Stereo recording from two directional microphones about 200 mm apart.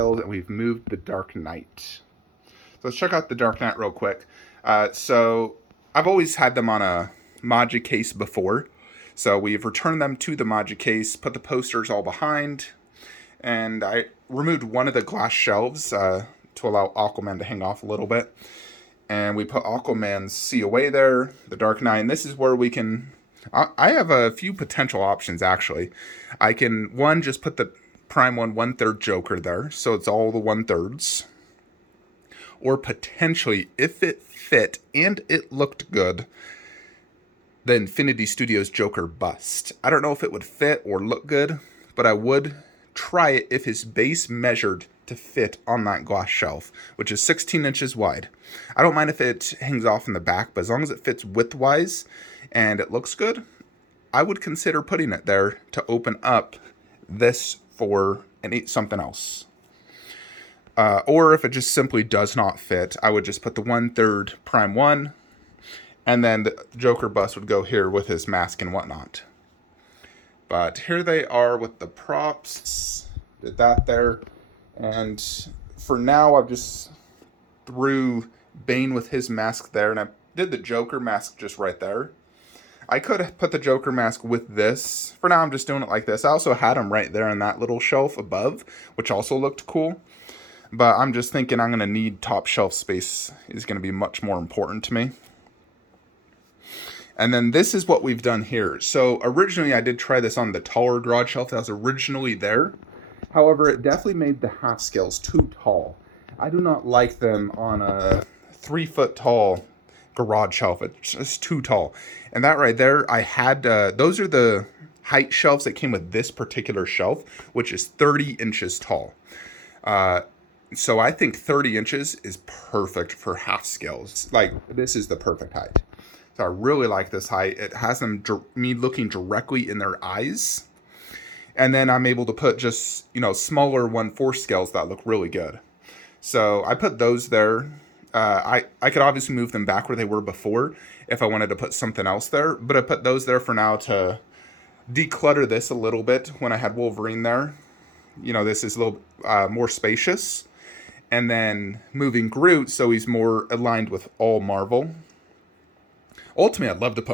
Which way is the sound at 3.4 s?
5° left (ahead or behind).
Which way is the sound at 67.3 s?
15° left (ahead or behind).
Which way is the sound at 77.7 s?
5° left (ahead or behind).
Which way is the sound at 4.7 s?
5° right (ahead or behind).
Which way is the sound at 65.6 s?
30° left (ahead or behind).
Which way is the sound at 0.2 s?
5° right (ahead or behind).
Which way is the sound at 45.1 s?
10° left (ahead or behind).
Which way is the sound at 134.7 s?
10° left (ahead or behind).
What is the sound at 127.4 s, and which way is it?
Speech, 5° left (ahead or behind).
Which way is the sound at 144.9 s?
15° left (ahead or behind).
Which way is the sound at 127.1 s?
20° left (ahead or behind).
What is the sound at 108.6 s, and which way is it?
Speech, 10° left (ahead or behind).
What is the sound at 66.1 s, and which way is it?
Speech, 15° left (ahead or behind).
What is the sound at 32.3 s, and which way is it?
Speech, 5° left (ahead or behind).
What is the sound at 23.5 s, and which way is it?
Speech, 25° left (ahead or behind).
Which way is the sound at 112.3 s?
15° left (ahead or behind).